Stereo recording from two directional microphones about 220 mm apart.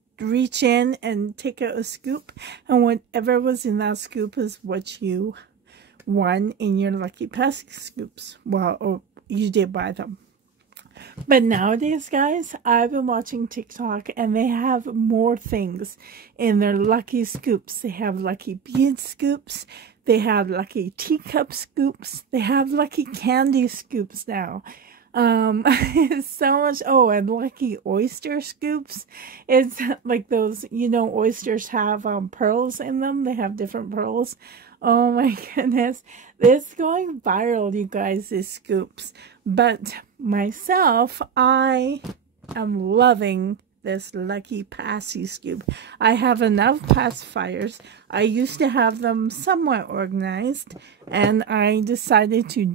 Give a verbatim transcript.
reach in and take out a scoop, and whatever was in that scoop is what you won in your Lucky Pass scoops. Well, or you did buy them. But nowadays, guys, I've been watching TikTok, and they have more things in their Lucky Scoops. They have Lucky Bead Scoops. They have Lucky Teacup Scoops. They have Lucky Candy Scoops now. Um, it's so much. Oh, and Lucky Oyster Scoops. It's like those, you know, oysters have um, pearls in them. They have different pearls. Oh my goodness. It's going viral, you guys, these scoops. But myself, I am loving this Lucky Passy scoop. I have enough pacifiers. I used to have them somewhat organized, and I decided to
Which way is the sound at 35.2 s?
45° right (ahead or behind).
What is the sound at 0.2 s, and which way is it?
A woman's voice, 50° right (ahead or behind).